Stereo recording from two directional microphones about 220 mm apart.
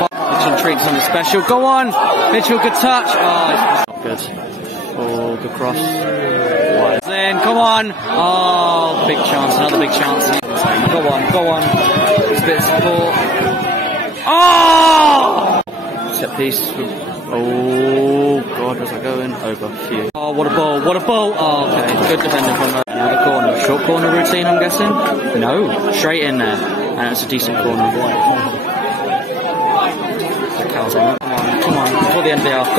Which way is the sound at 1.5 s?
Centre (ahead or behind).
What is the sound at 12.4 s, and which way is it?
Speech, 45° left (ahead or behind).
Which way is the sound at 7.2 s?
Centre (ahead or behind).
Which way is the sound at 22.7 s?
Centre (ahead or behind).